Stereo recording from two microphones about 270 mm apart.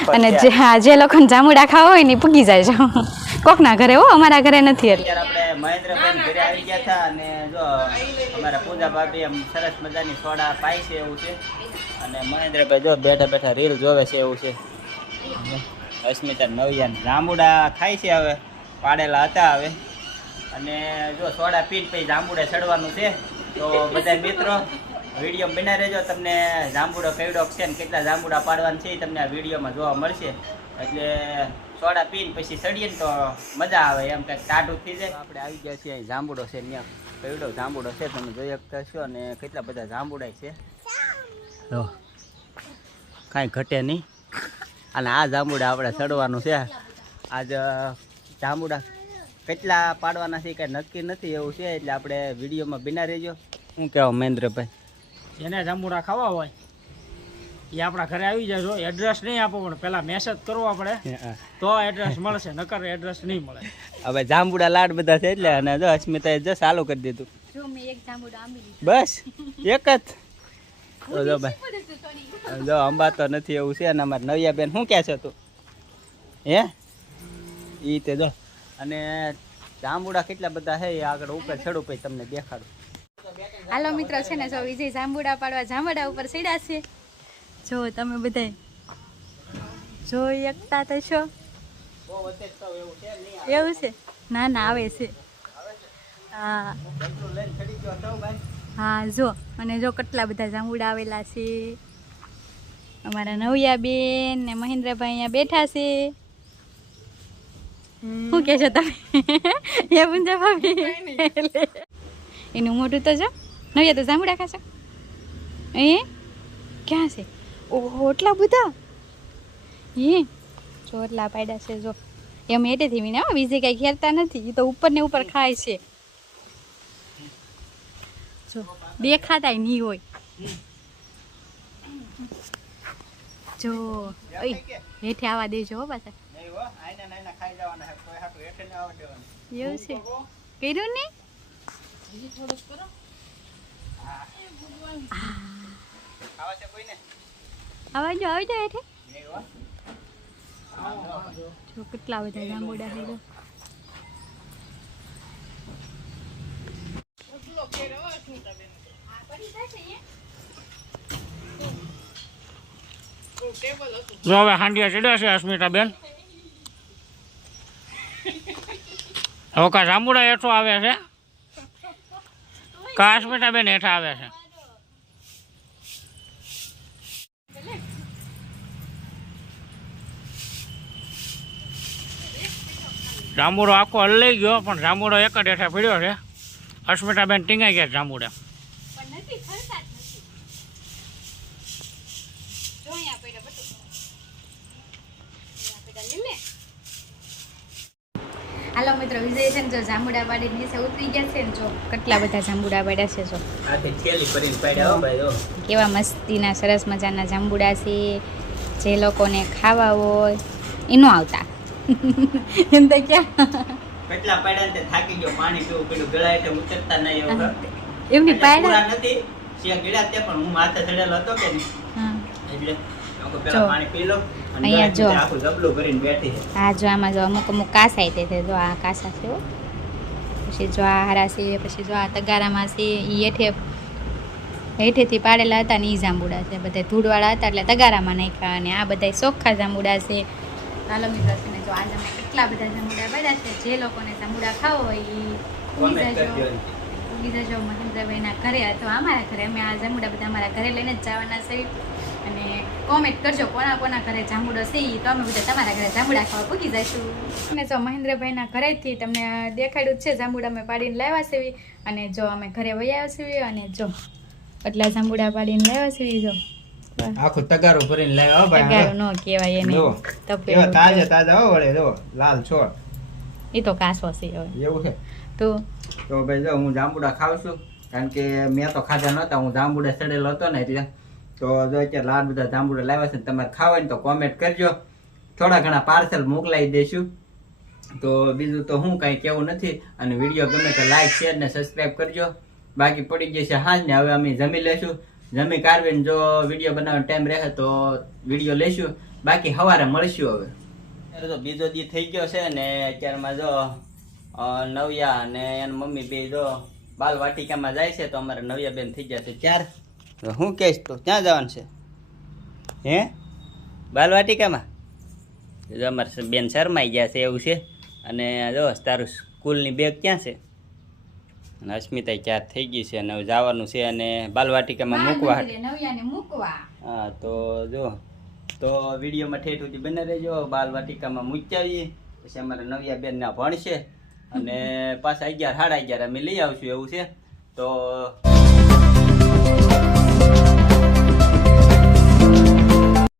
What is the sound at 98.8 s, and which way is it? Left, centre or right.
Speech, centre.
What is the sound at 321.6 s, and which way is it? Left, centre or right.
Speech, centre.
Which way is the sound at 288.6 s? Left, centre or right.
Centre.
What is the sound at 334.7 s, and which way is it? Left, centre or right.
Speech, centre.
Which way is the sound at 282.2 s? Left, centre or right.
Centre.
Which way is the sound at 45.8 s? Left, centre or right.
Centre.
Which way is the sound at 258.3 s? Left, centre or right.
Centre.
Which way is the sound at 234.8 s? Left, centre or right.
Centre.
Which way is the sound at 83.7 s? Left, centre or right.
Centre.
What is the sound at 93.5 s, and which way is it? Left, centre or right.
Speech, centre.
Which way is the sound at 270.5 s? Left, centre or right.
Left.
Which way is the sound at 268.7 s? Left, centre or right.
Centre.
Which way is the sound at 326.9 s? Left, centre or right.
Centre.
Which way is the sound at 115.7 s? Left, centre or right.
Centre.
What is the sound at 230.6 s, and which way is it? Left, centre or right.
Speech, centre.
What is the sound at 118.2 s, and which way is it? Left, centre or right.
A woman's voice, centre.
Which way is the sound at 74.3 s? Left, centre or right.
Centre.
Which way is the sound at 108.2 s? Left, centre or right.
Centre.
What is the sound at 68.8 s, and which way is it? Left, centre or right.
A woman's voice, centre.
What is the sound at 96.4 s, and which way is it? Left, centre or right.
Speech, centre.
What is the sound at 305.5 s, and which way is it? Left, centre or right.
Speech, centre.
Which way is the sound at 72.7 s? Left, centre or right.
Centre.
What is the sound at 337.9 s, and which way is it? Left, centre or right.
Music, centre.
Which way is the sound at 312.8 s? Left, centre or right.
Centre.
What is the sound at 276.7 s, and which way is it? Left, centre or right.
A man's voice, centre.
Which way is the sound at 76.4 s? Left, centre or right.
Centre.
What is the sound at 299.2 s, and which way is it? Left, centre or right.
Speech, centre.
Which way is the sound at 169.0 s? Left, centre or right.
Centre.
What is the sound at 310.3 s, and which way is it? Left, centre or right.
Speech, centre.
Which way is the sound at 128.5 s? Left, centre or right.
Centre.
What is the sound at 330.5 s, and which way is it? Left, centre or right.
Speech, centre.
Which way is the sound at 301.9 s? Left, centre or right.
Centre.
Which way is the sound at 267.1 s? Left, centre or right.
Left.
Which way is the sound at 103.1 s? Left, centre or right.
Centre.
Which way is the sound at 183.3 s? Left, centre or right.
Centre.